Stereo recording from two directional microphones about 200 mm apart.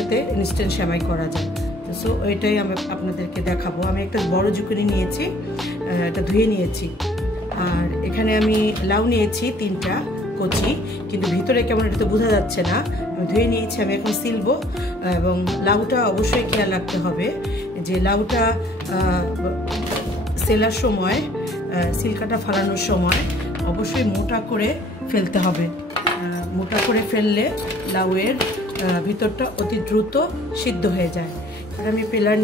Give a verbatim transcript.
Instant সেমাই করা যায়। তো সো এটাই আমি আপনাদেরকে দেখাবো। আমি একটা বড় জুকুনি নিয়েছি, এটা ধুয়ে নিয়েছি, আর এখানে আমি লাউ নিয়েছি তিনটা কচি, কিন্তু ভিতরে কেমন এটা তো বোঝা যাচ্ছে না। আমি ধুয়ে নিয়েছি, আমি এখন সিলবো। এবং লাউটা অবশ্যই খেয়াল রাখতে হবে যে লাউটা সেলার সময়, সিলকাটা ফালানোর সময় অবশ্যই মোটা করে ফেলতে হবে। মোটা করে ফেললে লাউয়ের ভিতরটা অতি দ্রুত সিদ্ধ হয়ে যায়। আর আমি পেলার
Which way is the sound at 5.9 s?
55° left (ahead or behind).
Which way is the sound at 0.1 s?
55° left (ahead or behind).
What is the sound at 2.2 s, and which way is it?
Speech, 55° left (ahead or behind).